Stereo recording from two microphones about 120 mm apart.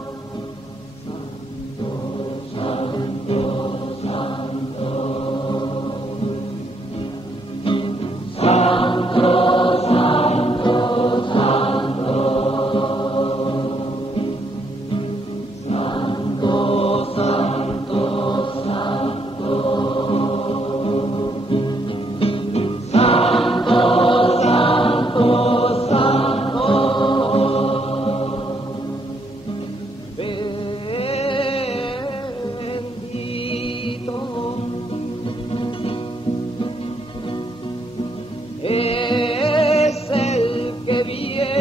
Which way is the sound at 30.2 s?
45° left (ahead or behind).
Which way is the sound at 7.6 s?
45° left (ahead or behind).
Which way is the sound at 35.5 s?
50° left (ahead or behind).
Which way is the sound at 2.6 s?
50° left (ahead or behind).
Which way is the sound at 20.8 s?
50° left (ahead or behind).